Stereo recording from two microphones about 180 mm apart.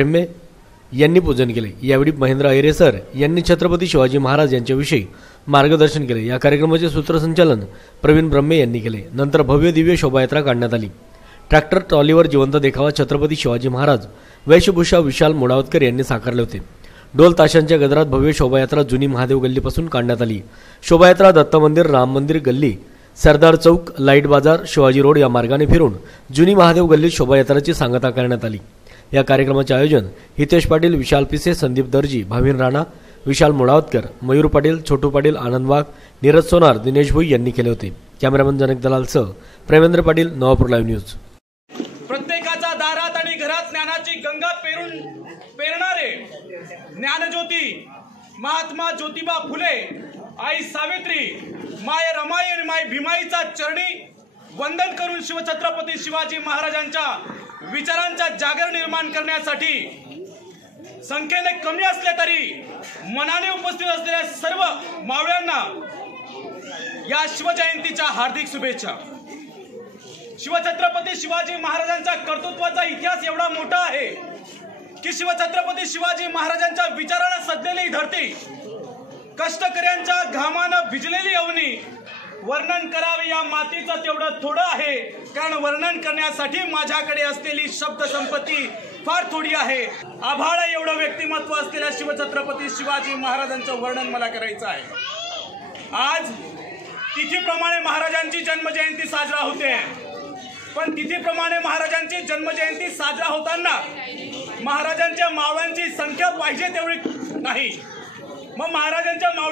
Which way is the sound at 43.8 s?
15° right (ahead or behind).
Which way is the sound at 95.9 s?
10° right (ahead or behind).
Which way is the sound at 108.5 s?
10° right (ahead or behind).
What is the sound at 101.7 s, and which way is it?
A man's voice, 10° right (ahead or behind).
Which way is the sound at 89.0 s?
15° right (ahead or behind).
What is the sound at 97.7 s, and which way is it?
A man's voice, 10° right (ahead or behind).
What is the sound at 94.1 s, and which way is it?
A man's voice, 5° right (ahead or behind).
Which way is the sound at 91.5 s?
10° right (ahead or behind).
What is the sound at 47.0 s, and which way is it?
A man's voice, 15° right (ahead or behind).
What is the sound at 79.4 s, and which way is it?
A man's voice, 15° right (ahead or behind).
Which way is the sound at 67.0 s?
15° right (ahead or behind).